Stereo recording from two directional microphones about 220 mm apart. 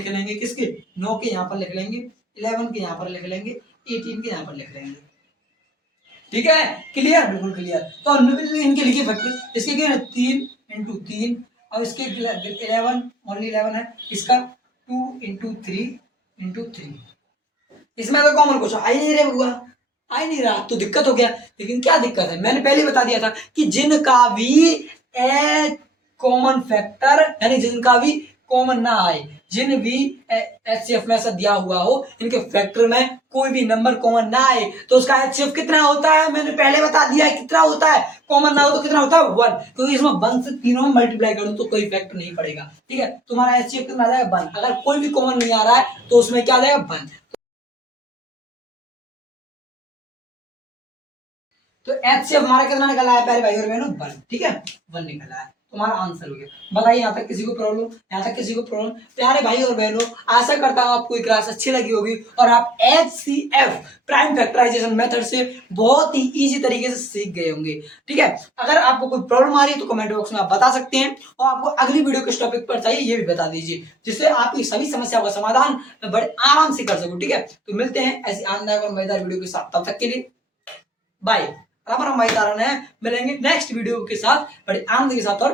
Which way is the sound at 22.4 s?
15° left (ahead or behind).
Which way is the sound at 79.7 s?
5° left (ahead or behind).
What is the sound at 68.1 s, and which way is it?
Speech, 5° right (ahead or behind).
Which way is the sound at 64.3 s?
5° left (ahead or behind).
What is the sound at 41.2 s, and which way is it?
Speech, 25° left (ahead or behind).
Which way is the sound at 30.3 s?
5° right (ahead or behind).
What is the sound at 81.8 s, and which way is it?
Speech, 5° left (ahead or behind).